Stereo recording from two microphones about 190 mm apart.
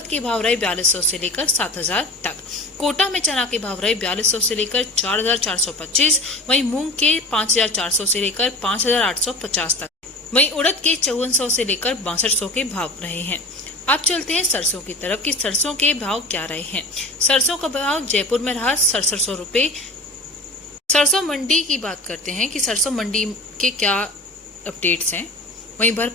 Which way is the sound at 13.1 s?
10° left (ahead or behind).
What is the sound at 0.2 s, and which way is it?
Speech, 5° left (ahead or behind).